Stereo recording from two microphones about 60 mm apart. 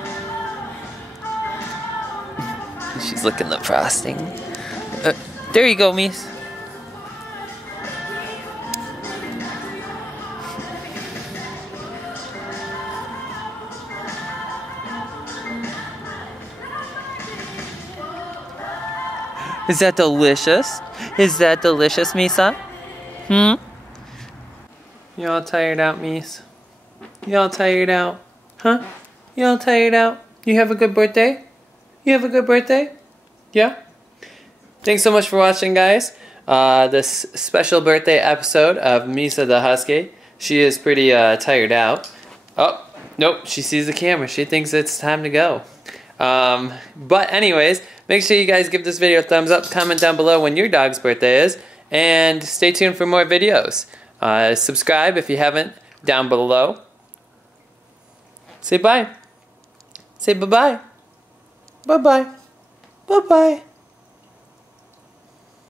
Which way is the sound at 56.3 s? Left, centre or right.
Right.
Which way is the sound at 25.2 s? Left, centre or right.
Centre.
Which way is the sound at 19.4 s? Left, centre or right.
Centre.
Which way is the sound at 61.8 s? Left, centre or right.
Centre.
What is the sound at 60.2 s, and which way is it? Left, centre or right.
Speech, centre.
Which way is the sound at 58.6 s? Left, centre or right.
Centre.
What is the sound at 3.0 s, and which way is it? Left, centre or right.
Speech, centre.